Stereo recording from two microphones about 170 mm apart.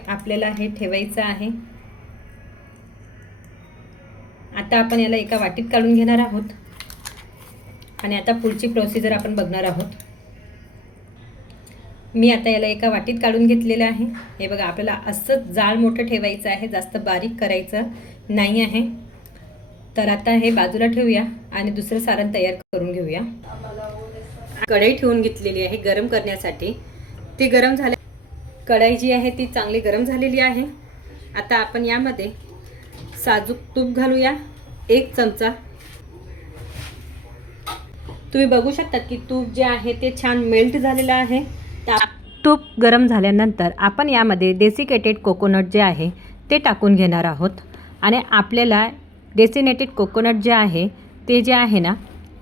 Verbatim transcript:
आपल्याला हे ठेवायचं आहे। आता आपण याला एका वाटीत काढून घेणार आहोत आणि आता पुढची प्रोसिजर आपण बघणार आहोत। मी आता याला एका वाटीत काढून घेतलेलं आहे। हे बघा, आपल्याला असंच जाड मोठं ठेवायचं आहे, जास्त बारीक करायचं नाही आहे। तर आता हे बाजूला ठेवूया आणि दुसरं सारण तयार करून घेऊया। कढई ठेवून घेतलेली आहे गरम करण्यासाठी। ती गरम झाले, कढई जी आहे ती चांगली गरम झालेली आहे। आता आपण यामध्ये साजूक तूप घालूया, एक चमचा। तुम्ही बघू शकता की तूप जे आहे ते छान मेल्ट झालेलं आहे। तूप गरम झाल्यानंतर आपण यामध्ये डेसिकेटेड कोकोनट जे आहे ते टाकून घेणार आहोत आणि आपल्याला डेसिकेटेड कोकोनट जे आहे ते जे आहे ना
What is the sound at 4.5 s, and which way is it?
A woman's voice, 55° left (ahead or behind).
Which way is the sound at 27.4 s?
75° right (ahead or behind).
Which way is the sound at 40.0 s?
45° right (ahead or behind).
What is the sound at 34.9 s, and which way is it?
Speech, 60° right (ahead or behind).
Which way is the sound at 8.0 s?
55° left (ahead or behind).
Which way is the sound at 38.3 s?
55° right (ahead or behind).